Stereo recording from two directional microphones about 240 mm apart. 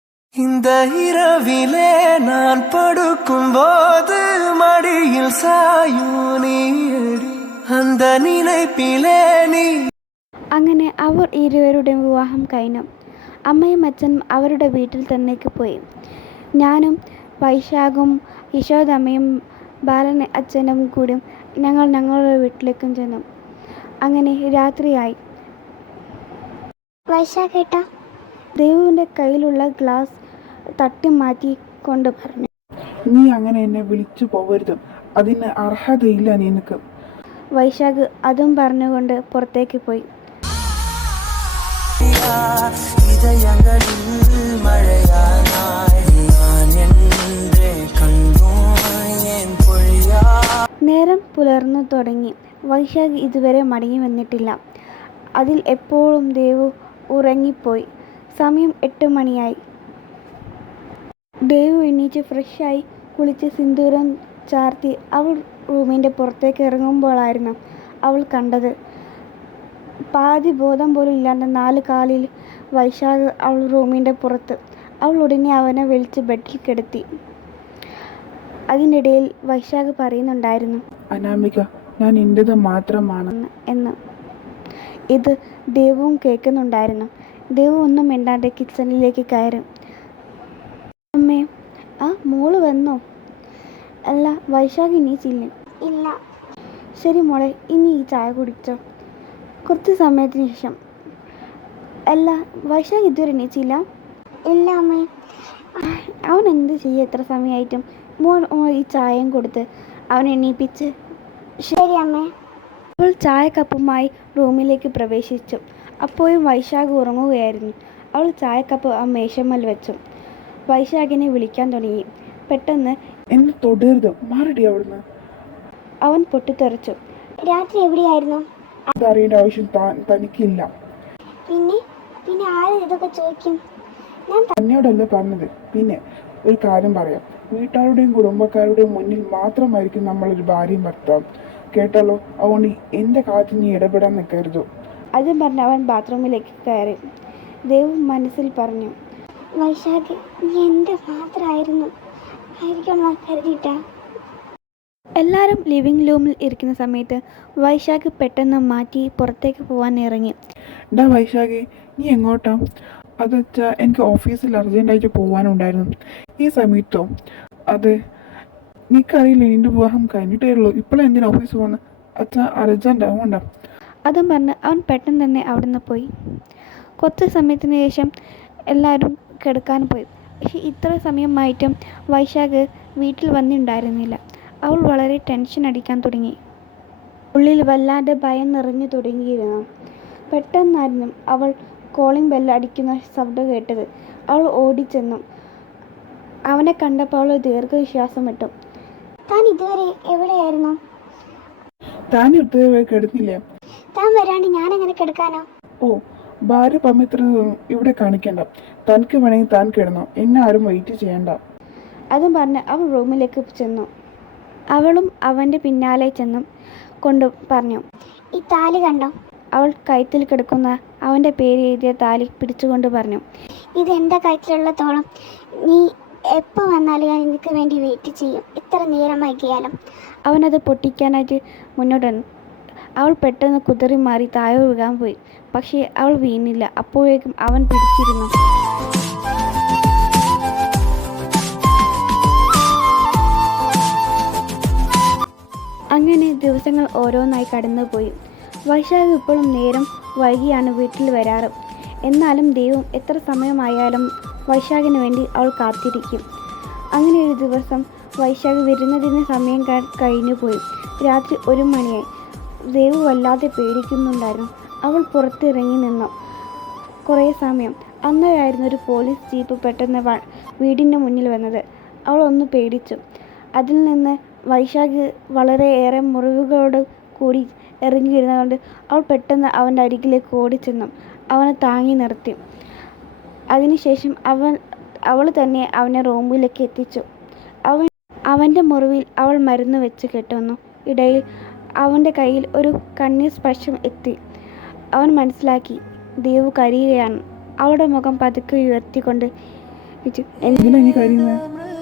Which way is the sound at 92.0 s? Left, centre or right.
Left.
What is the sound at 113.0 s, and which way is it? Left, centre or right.
A child's voice, left.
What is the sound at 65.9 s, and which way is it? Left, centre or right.
A woman's voice, left.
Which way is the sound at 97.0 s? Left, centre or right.
Left.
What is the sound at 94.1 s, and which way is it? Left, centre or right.
A child's voice, left.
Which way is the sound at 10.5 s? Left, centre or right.
Left.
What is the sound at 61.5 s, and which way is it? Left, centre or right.
A woman's voice, left.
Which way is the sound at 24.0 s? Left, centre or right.
Left.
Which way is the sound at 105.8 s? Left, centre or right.
Left.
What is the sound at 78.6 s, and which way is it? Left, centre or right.
A woman's voice, left.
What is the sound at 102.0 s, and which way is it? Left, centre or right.
A child's voice, left.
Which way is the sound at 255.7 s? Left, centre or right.
Centre.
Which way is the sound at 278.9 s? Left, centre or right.
Left.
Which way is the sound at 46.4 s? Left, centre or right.
Centre.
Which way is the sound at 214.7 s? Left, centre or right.
Left.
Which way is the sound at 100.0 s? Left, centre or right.
Left.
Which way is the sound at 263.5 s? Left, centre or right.
Centre.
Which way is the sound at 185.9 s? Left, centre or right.
Left.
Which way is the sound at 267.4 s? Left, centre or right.
Left.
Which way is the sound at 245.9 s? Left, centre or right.
Left.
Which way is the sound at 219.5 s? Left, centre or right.
Left.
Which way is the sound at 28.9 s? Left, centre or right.
Left.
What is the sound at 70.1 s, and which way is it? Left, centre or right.
A woman's voice, left.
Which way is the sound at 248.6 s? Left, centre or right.
Left.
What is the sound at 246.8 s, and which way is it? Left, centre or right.
Speech, left.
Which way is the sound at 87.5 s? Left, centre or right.
Left.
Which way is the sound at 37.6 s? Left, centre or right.
Left.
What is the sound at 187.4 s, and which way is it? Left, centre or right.
A woman's voice, left.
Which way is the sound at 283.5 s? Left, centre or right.
Left.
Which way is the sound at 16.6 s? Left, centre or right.
Left.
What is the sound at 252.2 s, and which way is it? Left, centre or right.
A woman's voice, left.